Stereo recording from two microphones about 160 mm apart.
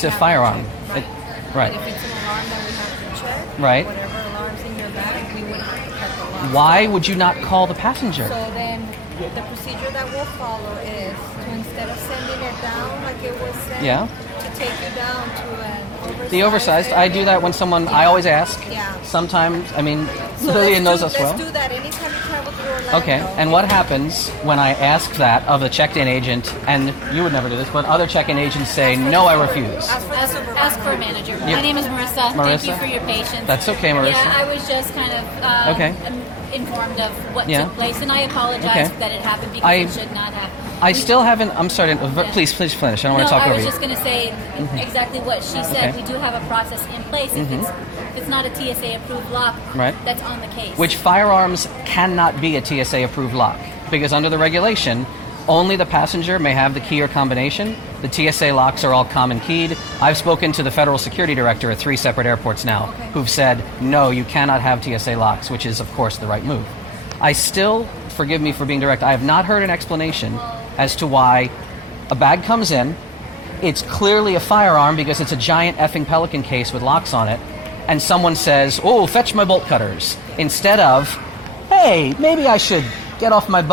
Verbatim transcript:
It's a firearm. Right. It, right. But if it's an alarm that we have to check, right. whatever alarm's in your bag, we wouldn't have to check the alarm. Why would you not call the passenger? So then the procedure that we'll follow is to, instead of sending it down like it was sent, yeah. to take you down to an oversized. The oversized, area. I do that when someone, yeah. I always ask. Yeah. Sometimes, I mean, so Lillian knows do, us well. Let's do that anytime you travel through Orlando. Okay, and what happens when I ask that of a checked-in agent, and you would never do this, but other check-in agents say, no, I refuse. Ask for, ask, ask for a manager. Yeah. My name is Marissa. Marissa. Thank you for your patience. That's okay, Marissa. Yeah, I was just kind of um, okay. informed of what yeah. took place, and I apologize okay. that it happened because I, it should not have. I still haven't, I'm sorry, yeah. please, please finish. I don't no, want to talk over you. I was just going to say mm-hmm. exactly what she said. Okay. We do have a process in place. If, mm-hmm. it's, if it's not a T S A-approved lock, right. that's on the case. Which firearms cannot be a T S A-approved lock, because under the regulation, only the passenger may have the key or combination. The T S A locks are all common keyed. I've spoken to the federal security director at three separate airports now okay. who've said, no, you cannot have T S A locks, which is, of course, the right move. I still, forgive me for being direct, I have not heard an explanation as to why a bag comes in, it's clearly a firearm because it's a giant effing Pelican case with locks on it, and someone says, oh, fetch my bolt cutters, instead of, hey, maybe I should get off my butt.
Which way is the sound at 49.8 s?
45° left (ahead or behind).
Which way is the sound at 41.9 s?
40° left (ahead or behind).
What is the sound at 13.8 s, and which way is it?
Speech, 35° left (ahead or behind).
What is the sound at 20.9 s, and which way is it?
Speech, 35° left (ahead or behind).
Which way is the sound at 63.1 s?
40° left (ahead or behind).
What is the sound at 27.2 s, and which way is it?
Speech, 30° left (ahead or behind).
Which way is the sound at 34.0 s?
20° left (ahead or behind).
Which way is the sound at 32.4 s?
35° left (ahead or behind).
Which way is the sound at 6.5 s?
40° left (ahead or behind).